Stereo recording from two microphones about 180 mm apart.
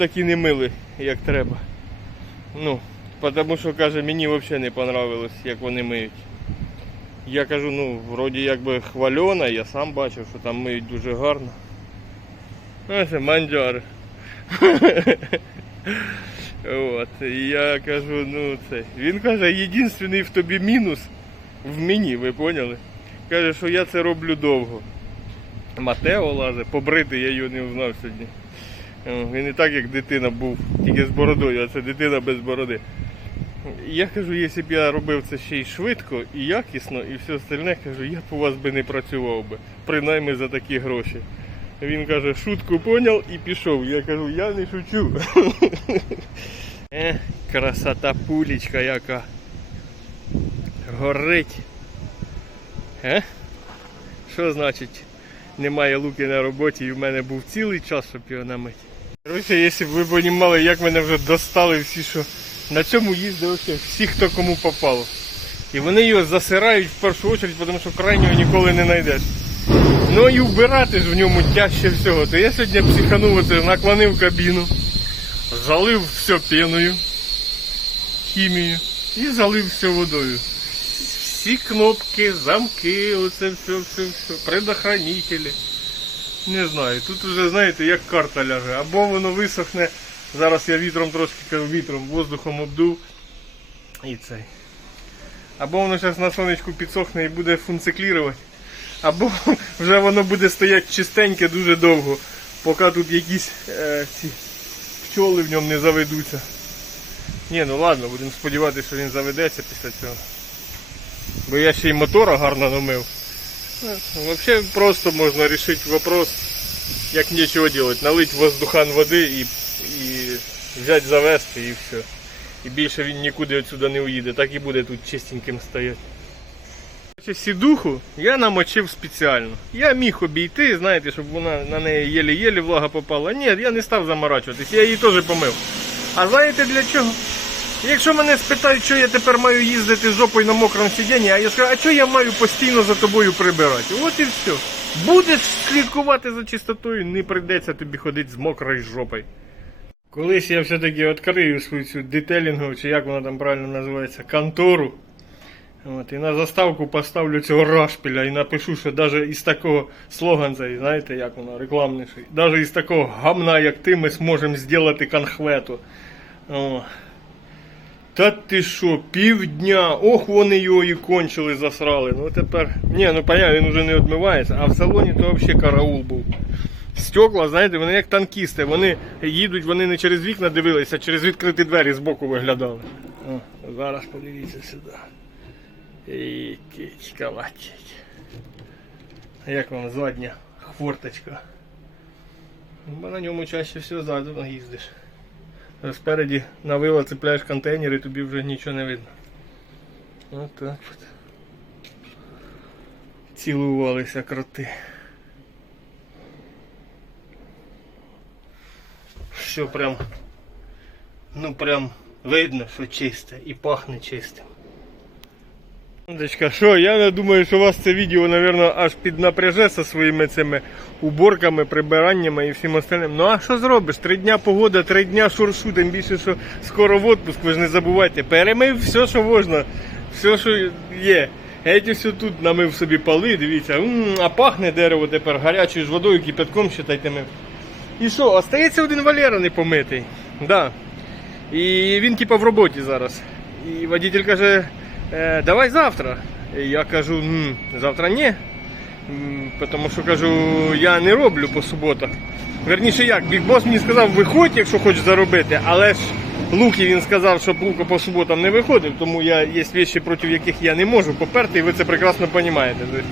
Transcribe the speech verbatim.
такі не мили, як треба. Ну, тому що, каже, мені взагалі не понравилось, як вони миють. Я кажу, ну, вроді якби хвальона, я сам бачив, що там миють дуже гарно. Ось, мандяри. От, і я кажу, ну це. Він каже, єдиний в тобі мінус в мені, ви поняли? Каже, що я це роблю довго. Матео лазить, побрити я його не узнав сьогодні. Він не так, як дитина був, тільки з бородою, а це дитина без бороди. Я кажу, якщо б я робив це ще й швидко, і якісно, і все остальне, кажу, я б у вас би не працював би, принаймні за такі гроші. Він каже, шутку поняв і пішов. Я кажу, я не шучу. Е, красота пулечка яка. Горить. Е? Що значить, немає луки на роботі і в мене був цілий час, щоб його намити. Короче, якщо б ви розуміли, як мене вже достали всі, що на цьому їздили всі, хто кому попало. І вони його засирають в першу чергу, тому що крайнього ніколи не знайдеш. Ну і вбирати ж в ньому тяжче всього. То я сьогодні психанув, оце, наклонив кабіну, залив все пеною, хімією і залив все водою. Всі кнопки, замки, оце все, все, все, предохранителі. Не знаю, тут вже, знаєте, як карта ляже. Або воно висохне, зараз я вітром трошки, вітром, воздухом обдув і цей. Або воно зараз на сонечку підсохне і буде функціонувати. Або вже воно буде стояти чистеньке дуже довго, поки тут якісь е, ці пчоли в ньому не заведуться. Ні, ну ладно, будемо сподіватися, що він заведеться після цього. Бо я ще й мотора гарно намив. Взагалі просто можна вирішити вопрос, як нічого робити. Налити воздухан води і, і взяти завести і все. І більше він нікуди відсюди не уїде, так і буде тут чистеньким стояти. Сідуху я намочив спеціально. Я міг обійти, знаєте, щоб вона на неї єлі-єлі влага попала. Ні, я не став заморачуватись, я її теж помив. А знаєте для чого? Якщо мене спитають, що я тепер маю їздити жопою на мокрому сидінні, а я скажу, а що я маю постійно за тобою прибирати? От і все. Будеш слідкувати за чистотою, не прийдеться тобі ходити з мокрою жопою. Колись я все-таки відкрию свою цю детелінгову, чи як вона там правильно називається, контору. От, і на заставку поставлю цього рашпіля і напишу, що навіть із такого слоган цей, знаєте, як воно, рекламніший, навіть із такого гамна, як ти, ми зможемо зробити конхвету. О. Та ти що, півдня, ох, вони його і кончили, засрали. Ну тепер, ні, ну понятно, він вже не відмивається, а в салоні то взагалі караул був. Стекла, знаєте, вони як танкісти, вони їдуть, вони не через вікна дивилися, а через відкриті двері збоку виглядали. О, зараз подивіться сюди. І кичка латить. А як вам задня хворточка? Бо на ньому чаще всього задом їздиш. Спереді на вила цепляєш контейнер і тобі вже нічого не видно. Ось так от. Цілувалися кроти. Все прям, ну прям видно, що чисте і пахне чистим. Що, я не думаю, що вас це відео, мабуть, аж піднапряже зі своїми цими уборками, прибираннями і всім остальним. Ну а що зробиш? Три дня погода, три дня шуршу, тим більше, що скоро в відпуск, ви ж не забувайте. Перемив все, що можна, все, що є. Геть все тут намив собі поли, дивіться. М-м, а пахне дерево тепер гарячою ж водою, кипятком, считайте, мив. І що, остається один Валера не помитий. Да. І він типа в роботі зараз. І водитель каже, е, давай завтра. І я кажу, м, завтра ні. М, тому що, кажу, я не роблю по суботах. Верніше як, бігбос мені сказав, виходь, якщо хочеш заробити, але ж Луки він сказав, щоб Лука по суботам не виходив, тому я, є речі, проти яких я не можу поперти, і ви це прекрасно розумієте.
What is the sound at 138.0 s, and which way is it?
A man's voice, centre (ahead or behind).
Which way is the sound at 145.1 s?
15° left (ahead or behind).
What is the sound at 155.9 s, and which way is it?
Speech, centre (ahead or behind).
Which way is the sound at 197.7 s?
Centre (ahead or behind).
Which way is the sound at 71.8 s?
Centre (ahead or behind).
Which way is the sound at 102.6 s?
20° left (ahead or behind).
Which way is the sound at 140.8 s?
20° left (ahead or behind).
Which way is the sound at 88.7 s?
20° left (ahead or behind).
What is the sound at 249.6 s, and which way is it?
Speech, centre (ahead or behind).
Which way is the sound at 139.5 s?
15° left (ahead or behind).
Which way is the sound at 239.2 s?
Centre (ahead or behind).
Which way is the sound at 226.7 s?
Centre (ahead or behind).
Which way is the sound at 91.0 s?
Centre (ahead or behind).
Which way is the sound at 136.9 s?
Centre (ahead or behind).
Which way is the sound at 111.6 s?
Centre (ahead or behind).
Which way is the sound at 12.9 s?
5° left (ahead or behind).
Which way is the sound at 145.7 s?
Centre (ahead or behind).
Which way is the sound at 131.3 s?
15° left (ahead or behind).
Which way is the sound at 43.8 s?
15° left (ahead or behind).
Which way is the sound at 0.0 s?
Centre (ahead or behind).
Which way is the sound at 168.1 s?
Centre (ahead or behind).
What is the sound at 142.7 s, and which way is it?
A man's voice, centre (ahead or behind).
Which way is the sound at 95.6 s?
5° left (ahead or behind).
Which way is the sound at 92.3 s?
Centre (ahead or behind).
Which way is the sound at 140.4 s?
Centre (ahead or behind).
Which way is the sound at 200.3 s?
Centre (ahead or behind).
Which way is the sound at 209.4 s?
Centre (ahead or behind).